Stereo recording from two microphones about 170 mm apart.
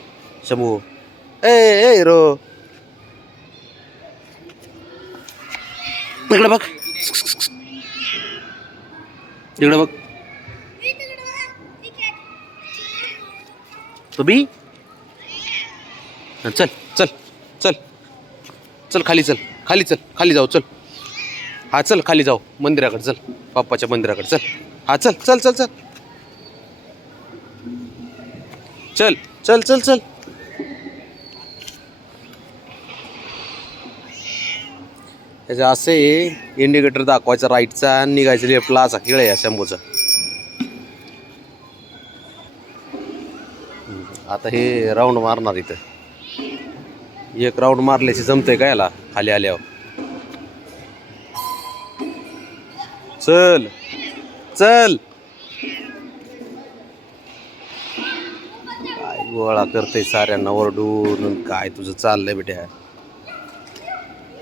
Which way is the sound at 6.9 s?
Centre (ahead or behind).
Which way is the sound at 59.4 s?
10° left (ahead or behind).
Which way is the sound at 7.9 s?
10° left (ahead or behind).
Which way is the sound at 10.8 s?
80° left.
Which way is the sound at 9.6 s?
10° right (ahead or behind).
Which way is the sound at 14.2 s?
10° left (ahead or behind).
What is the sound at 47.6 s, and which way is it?
Speech, 10° left (ahead or behind).